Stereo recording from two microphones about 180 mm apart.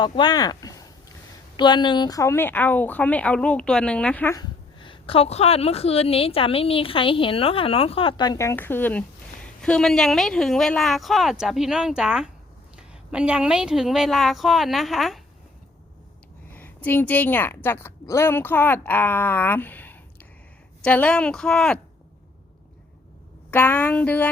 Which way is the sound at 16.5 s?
10° left (ahead or behind).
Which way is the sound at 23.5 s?
10° left (ahead or behind).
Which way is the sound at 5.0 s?
30° left (ahead or behind).